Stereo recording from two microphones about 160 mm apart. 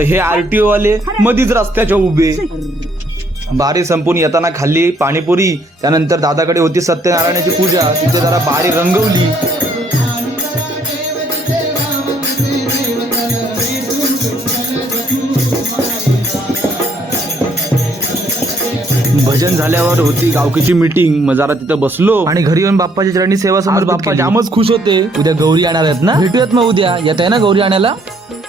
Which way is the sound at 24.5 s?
35° right (ahead or behind).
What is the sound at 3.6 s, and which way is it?
A man's voice, 20° right (ahead or behind).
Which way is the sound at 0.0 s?
15° right (ahead or behind).